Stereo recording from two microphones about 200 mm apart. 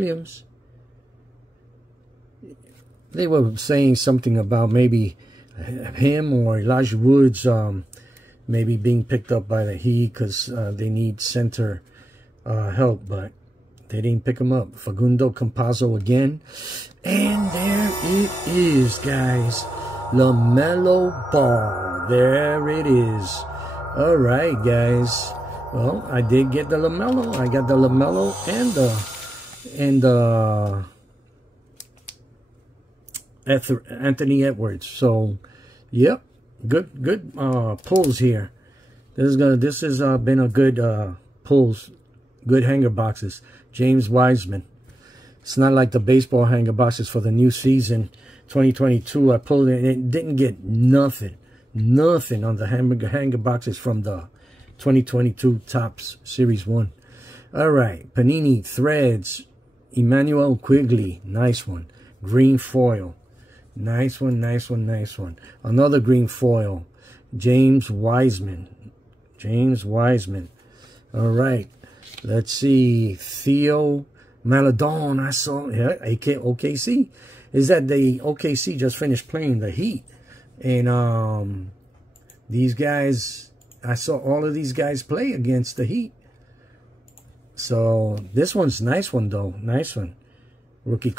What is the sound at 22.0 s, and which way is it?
Speech, 10° right (ahead or behind).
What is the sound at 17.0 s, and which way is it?
Dog, 20° right (ahead or behind).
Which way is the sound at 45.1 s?
20° right (ahead or behind).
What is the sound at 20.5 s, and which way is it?
Speech, 15° right (ahead or behind).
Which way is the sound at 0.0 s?
15° right (ahead or behind).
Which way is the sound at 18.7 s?
10° right (ahead or behind).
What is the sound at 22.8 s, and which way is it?
Speech, 10° right (ahead or behind).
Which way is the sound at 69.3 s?
10° right (ahead or behind).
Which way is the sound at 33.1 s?
10° right (ahead or behind).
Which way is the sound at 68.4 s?
10° right (ahead or behind).